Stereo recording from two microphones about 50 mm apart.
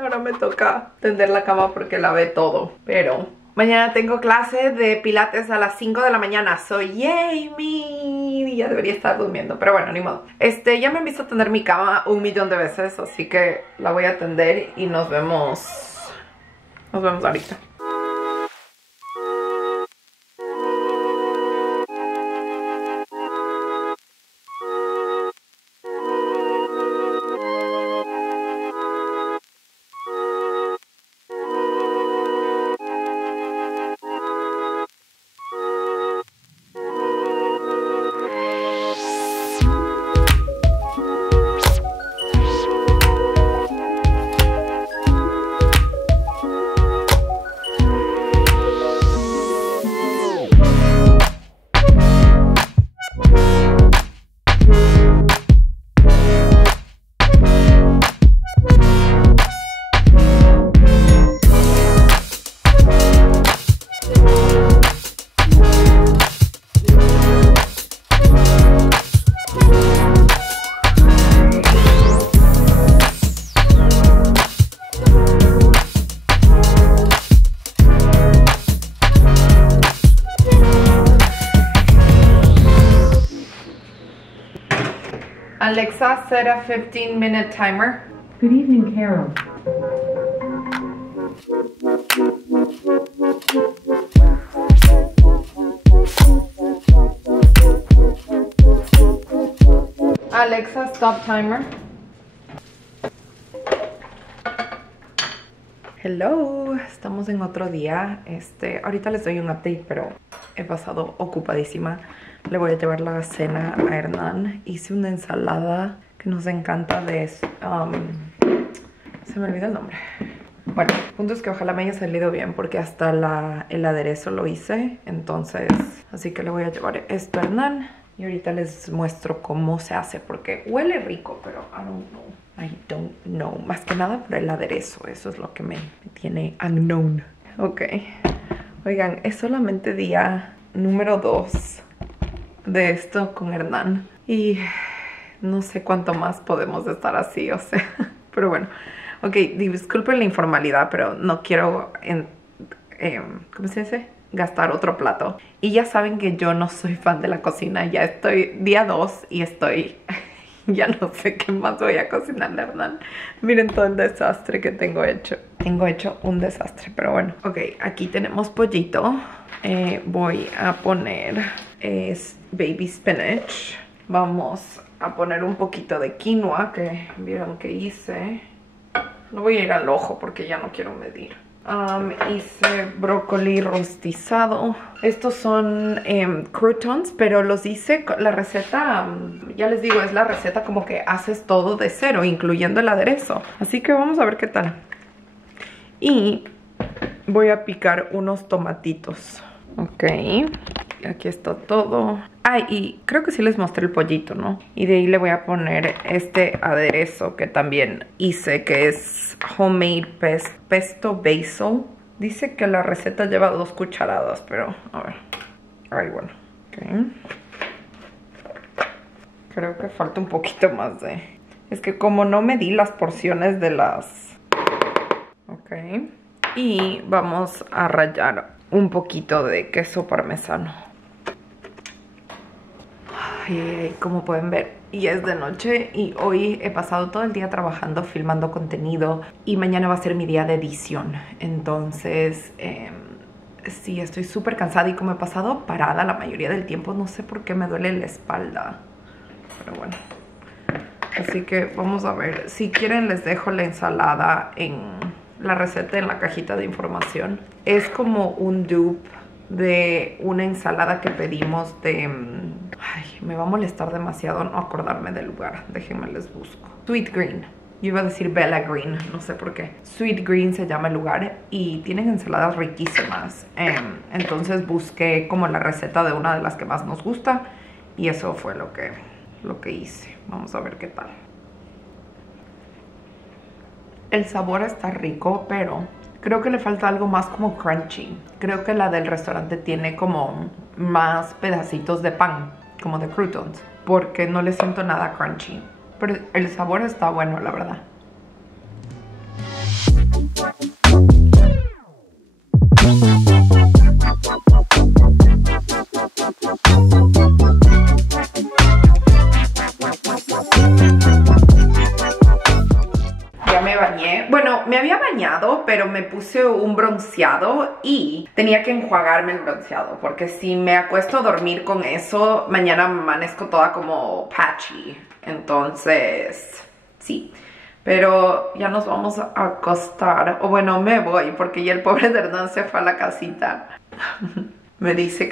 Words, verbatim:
Ahora me toca tender la cama porque lavé todo, pero mañana tengo clase de pilates a las cinco de la mañana. Soy yay me. Ya debería estar durmiendo, pero bueno, ni modo. Este, ya me han visto tender mi cama un millón de veces, así que la voy a tender y nos vemos. Nos vemos ahorita. Alexa, set a fifteen minute timer. Good evening, Carol. Alexa, stop timer. Hello, estamos en otro día. Este, ahorita les doy un update, pero he pasado ocupadísima. Le voy a llevar la cena a Hernán. Hice una ensalada que nos encanta de... Um, se me olvidó el nombre. Bueno, el punto es que ojalá me haya salido bien porque hasta la, el aderezo lo hice. Entonces, así que le voy a llevar esto a Hernán. Y ahorita les muestro cómo se hace porque huele rico, pero I don't know. I don't know. Más que nada por el aderezo. Eso es lo que me, me tiene unknown. Ok. Oigan, es solamente día número dos de esto con Hernán. Y no sé cuánto más podemos estar así, o sea. Pero bueno. Ok, disculpen la informalidad, pero no quiero... En, eh, ¿Cómo se dice? Gastar otro plato. Y ya saben que yo no soy fan de la cocina. Ya estoy día dos y estoy... Ya no sé qué más voy a cocinarle, Hernán. Miren todo el desastre que tengo hecho. Tengo hecho un desastre, pero bueno. Ok, aquí tenemos pollito. Eh, voy a poner eh, baby spinach. Vamos a poner un poquito de quinoa, que vieron que hice. No voy a ir al ojo porque ya no quiero medir. Um, hice brócoli rostizado. Estos son eh, croutons, pero los hice, la receta, um, ya les digo, es la receta como que haces todo de cero, incluyendo el aderezo. Así que vamos a ver qué tal. Y voy a picar unos tomatitos. Ok, aquí está todo. Ah, y creo que sí les mostré el pollito, ¿no? Y de ahí le voy a poner este aderezo que también hice, que es homemade pest, pesto basil. Dice que la receta lleva dos cucharadas, pero a ver. Ay, bueno. Okay. Creo que falta un poquito más de... Es que como no medí las porciones de las... Ok. Y vamos a rallar un poquito de queso parmesano. Ay, como pueden ver, y es de noche y hoy he pasado todo el día trabajando, filmando contenido y mañana va a ser mi día de edición. Entonces, eh, sí, estoy súper cansada y como he pasado parada la mayoría del tiempo, no sé por qué me duele la espalda. Pero bueno, así que vamos a ver. Si quieren les dejo la ensalada en la receta en la cajita de información. Es como un dupe de una ensalada que pedimos de... Ay, me va a molestar demasiado no acordarme del lugar. Déjenme les busco. Sweet Green. Yo iba a decir Bella Green, no sé por qué. Sweet Green se llama el lugar y tienen ensaladas riquísimas. Eh, entonces busqué como la receta de una de las que más nos gusta y eso fue lo que, lo que hice. Vamos a ver qué tal. El sabor está rico, pero creo que le falta algo más como crunchy. Creo que la del restaurante tiene como más pedacitos de pan, como de croutons, porque no le siento nada crunchy. Pero el sabor está bueno, la verdad. Me bañé, bueno, me había bañado, pero me puse un bronceado y tenía que enjuagarme el bronceado, porque si me acuesto a dormir con eso, mañana me amanezco toda como patchy. Entonces, sí, pero ya nos vamos a acostar, o bueno, me voy, porque ya el pobre de Hernán se fue a la casita. Me dice que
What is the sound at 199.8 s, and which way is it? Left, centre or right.
Speech, right.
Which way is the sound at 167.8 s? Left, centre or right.
Centre.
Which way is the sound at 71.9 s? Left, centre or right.
Centre.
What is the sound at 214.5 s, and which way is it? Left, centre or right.
Speech, centre.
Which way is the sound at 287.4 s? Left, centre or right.
Centre.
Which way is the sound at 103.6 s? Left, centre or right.
Left.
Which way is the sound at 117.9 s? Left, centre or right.
Centre.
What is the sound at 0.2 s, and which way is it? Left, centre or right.
Speech, centre.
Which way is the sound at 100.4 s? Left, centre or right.
Left.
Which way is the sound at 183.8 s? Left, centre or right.
Centre.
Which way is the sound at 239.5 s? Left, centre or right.
Centre.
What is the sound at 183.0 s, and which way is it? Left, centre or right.
Speech, centre.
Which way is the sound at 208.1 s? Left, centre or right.
Right.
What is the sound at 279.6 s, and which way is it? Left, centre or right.
A woman's voice, centre.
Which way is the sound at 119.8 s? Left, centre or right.
Centre.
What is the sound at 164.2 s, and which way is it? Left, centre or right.
Speech, centre.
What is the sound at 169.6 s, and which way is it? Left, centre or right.
Speech, left.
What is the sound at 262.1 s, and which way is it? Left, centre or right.
A woman's voice, centre.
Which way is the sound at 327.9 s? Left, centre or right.
Right.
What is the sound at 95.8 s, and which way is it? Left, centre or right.
Music, centre.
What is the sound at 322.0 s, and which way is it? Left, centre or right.
A man's voice, left.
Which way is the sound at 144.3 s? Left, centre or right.
Centre.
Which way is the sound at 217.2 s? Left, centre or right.
Centre.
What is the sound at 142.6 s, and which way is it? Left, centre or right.
Speech, centre.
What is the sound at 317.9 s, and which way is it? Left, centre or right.
A woman's voice, right.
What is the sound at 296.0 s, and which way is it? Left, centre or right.
A woman's voice, centre.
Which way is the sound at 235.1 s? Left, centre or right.
Centre.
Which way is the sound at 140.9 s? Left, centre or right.
Centre.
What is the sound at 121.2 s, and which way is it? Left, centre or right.
Speech, centre.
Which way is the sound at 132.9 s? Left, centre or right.
Centre.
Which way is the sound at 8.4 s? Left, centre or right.
Centre.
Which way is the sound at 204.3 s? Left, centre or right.
Centre.